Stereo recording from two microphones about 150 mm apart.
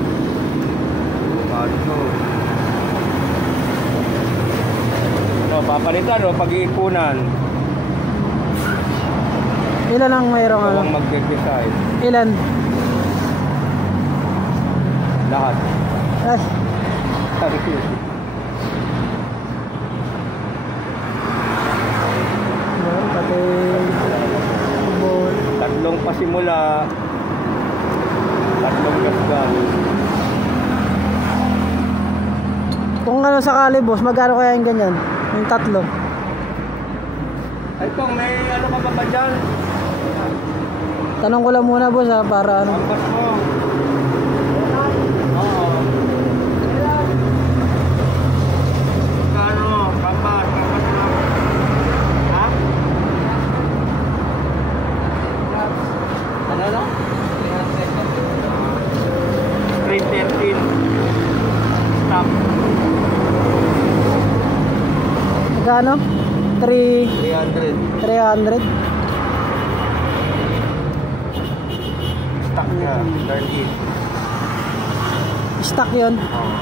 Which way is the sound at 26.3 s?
25° left (ahead or behind).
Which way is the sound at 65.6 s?
25° left (ahead or behind).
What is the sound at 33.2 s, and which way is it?
Speech, 15° left (ahead or behind).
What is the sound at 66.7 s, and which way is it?
Speech, 30° left (ahead or behind).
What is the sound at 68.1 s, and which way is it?
Speech, 30° left (ahead or behind).